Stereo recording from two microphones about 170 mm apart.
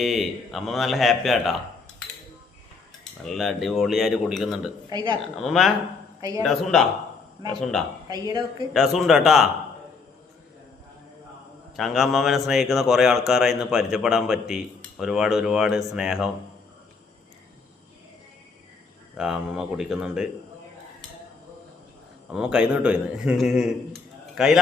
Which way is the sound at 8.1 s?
25° right (ahead or behind).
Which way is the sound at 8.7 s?
Centre (ahead or behind).